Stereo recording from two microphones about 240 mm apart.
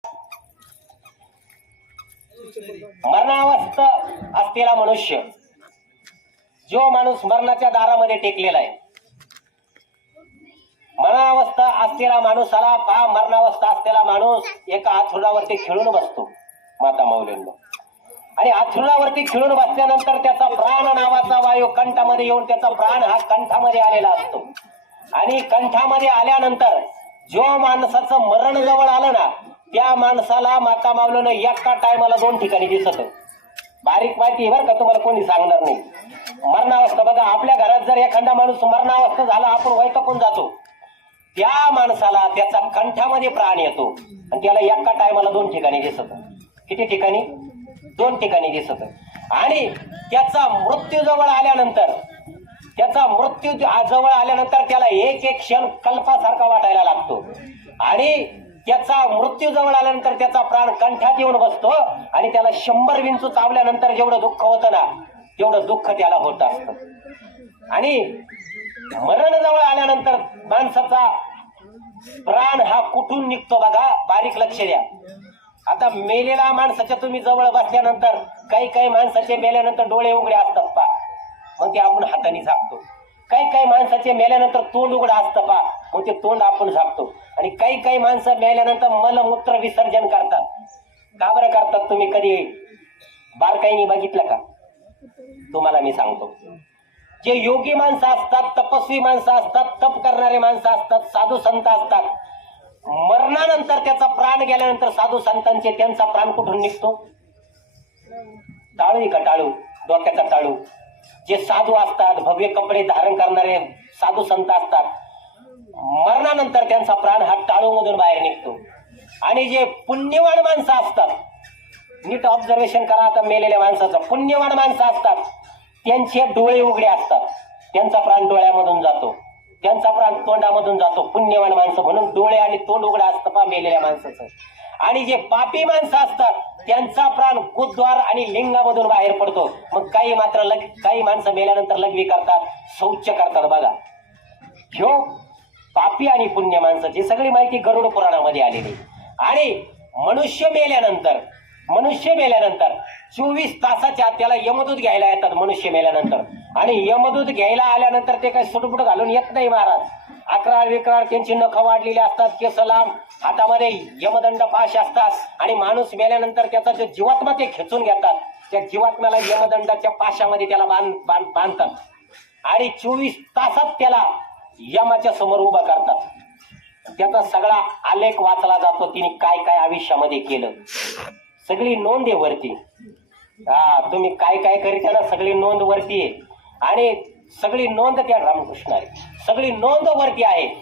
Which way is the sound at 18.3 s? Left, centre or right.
Right.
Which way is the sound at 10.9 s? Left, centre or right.
Right.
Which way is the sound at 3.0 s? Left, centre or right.
Right.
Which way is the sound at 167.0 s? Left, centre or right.
Right.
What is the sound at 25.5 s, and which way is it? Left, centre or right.
A man's voice, right.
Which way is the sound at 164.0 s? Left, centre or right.
Right.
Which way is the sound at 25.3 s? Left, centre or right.
Right.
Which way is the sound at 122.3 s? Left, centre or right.
Right.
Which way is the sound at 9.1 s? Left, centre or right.
Right.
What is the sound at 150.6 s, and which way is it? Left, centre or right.
A man's voice, right.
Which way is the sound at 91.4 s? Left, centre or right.
Right.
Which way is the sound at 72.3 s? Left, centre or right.
Right.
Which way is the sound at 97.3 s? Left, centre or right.
Right.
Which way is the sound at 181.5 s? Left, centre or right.
Right.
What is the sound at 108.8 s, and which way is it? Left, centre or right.
Speech, right.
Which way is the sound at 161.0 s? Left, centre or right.
Right.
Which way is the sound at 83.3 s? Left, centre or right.
Right.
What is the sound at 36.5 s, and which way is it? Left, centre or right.
A man's voice, right.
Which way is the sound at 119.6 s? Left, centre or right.
Right.